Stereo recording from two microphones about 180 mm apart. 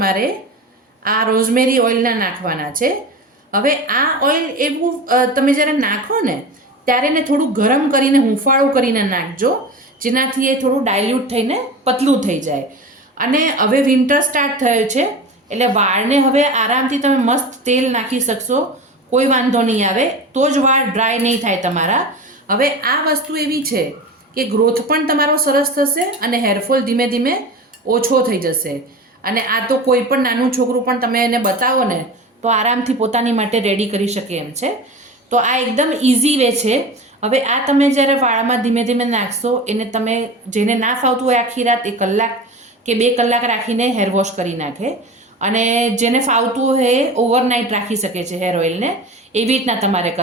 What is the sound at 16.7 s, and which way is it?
A woman's voice, 40° right (ahead or behind).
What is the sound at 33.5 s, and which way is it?
A woman's voice, 35° right (ahead or behind).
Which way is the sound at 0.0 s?
55° right (ahead or behind).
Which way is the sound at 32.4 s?
40° right (ahead or behind).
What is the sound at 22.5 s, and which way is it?
Speech, 55° right (ahead or behind).